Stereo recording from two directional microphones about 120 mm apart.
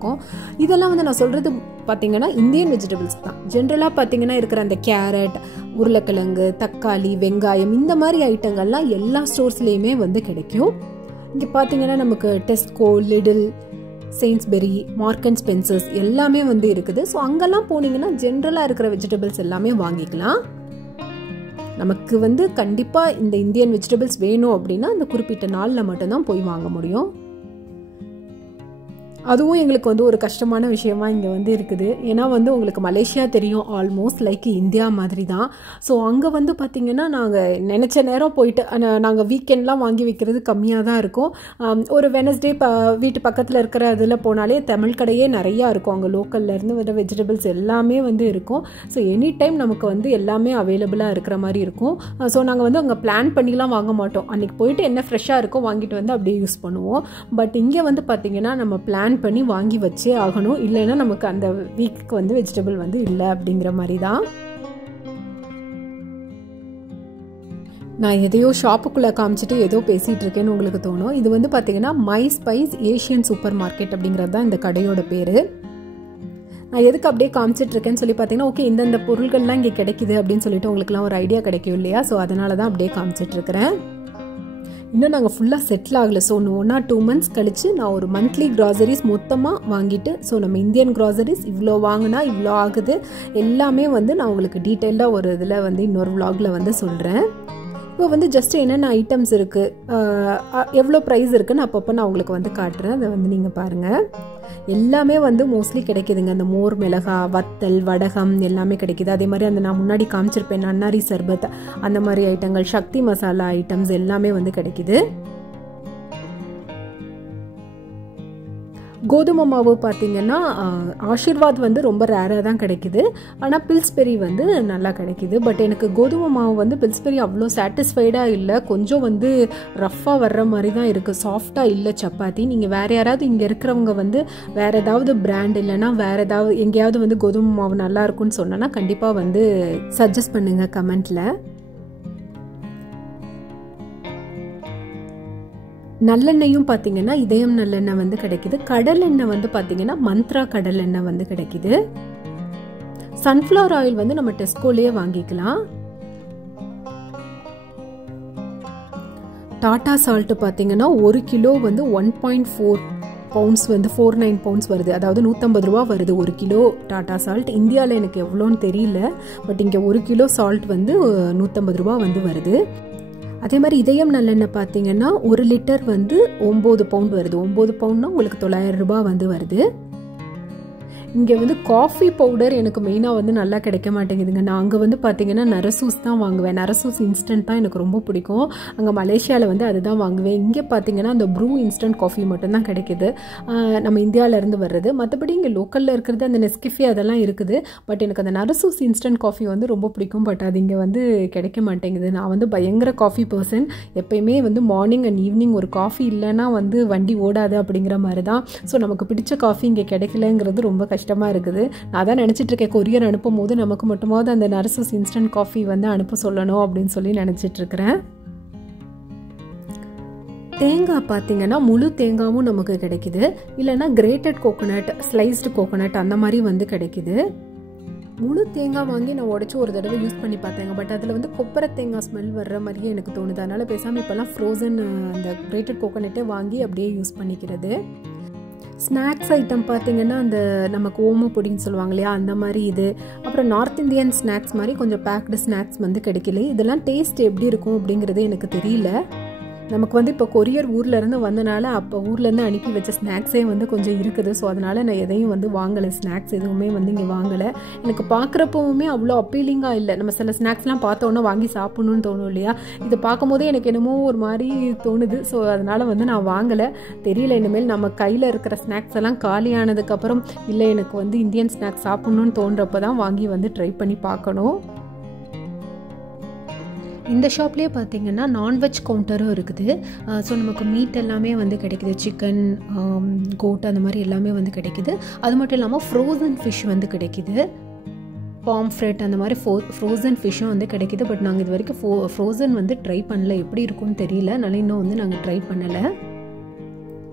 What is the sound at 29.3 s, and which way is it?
Speech, 25° right (ahead or behind).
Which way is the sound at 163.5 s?
25° right (ahead or behind).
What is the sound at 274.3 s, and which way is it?
Speech, 25° right (ahead or behind).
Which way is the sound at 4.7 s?
35° right (ahead or behind).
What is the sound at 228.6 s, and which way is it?
Speech, 25° right (ahead or behind).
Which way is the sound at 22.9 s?
25° right (ahead or behind).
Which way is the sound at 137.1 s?
5° right (ahead or behind).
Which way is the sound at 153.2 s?
10° right (ahead or behind).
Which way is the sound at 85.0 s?
25° right (ahead or behind).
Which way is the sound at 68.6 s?
30° right (ahead or behind).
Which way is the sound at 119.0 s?
15° right (ahead or behind).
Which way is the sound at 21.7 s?
25° right (ahead or behind).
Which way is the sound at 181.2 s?
15° right (ahead or behind).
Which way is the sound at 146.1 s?
25° right (ahead or behind).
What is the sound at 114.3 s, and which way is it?
Speech, 20° right (ahead or behind).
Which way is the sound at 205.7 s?
10° right (ahead or behind).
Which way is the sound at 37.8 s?
20° right (ahead or behind).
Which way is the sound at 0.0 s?
25° right (ahead or behind).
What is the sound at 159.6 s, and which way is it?
Speech, 25° right (ahead or behind).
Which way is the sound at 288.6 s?
15° right (ahead or behind).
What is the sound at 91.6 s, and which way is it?
A woman's voice, 25° right (ahead or behind).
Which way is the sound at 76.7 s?
25° right (ahead or behind).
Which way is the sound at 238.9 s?
25° right (ahead or behind).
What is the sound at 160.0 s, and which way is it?
Speech, 25° right (ahead or behind).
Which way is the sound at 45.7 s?
20° right (ahead or behind).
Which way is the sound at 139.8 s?
30° right (ahead or behind).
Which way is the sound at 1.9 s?
40° right (ahead or behind).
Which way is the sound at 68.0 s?
35° right (ahead or behind).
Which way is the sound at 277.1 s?
20° right (ahead or behind).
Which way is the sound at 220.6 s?
25° right (ahead or behind).